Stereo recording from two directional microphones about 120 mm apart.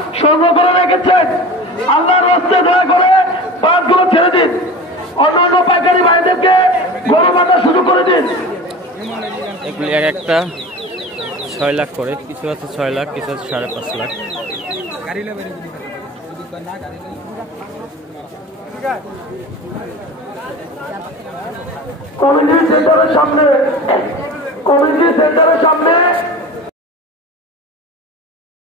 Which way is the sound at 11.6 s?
10° right (ahead or behind).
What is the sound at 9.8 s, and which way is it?
Speech, 10° right (ahead or behind).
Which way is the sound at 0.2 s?
50° left (ahead or behind).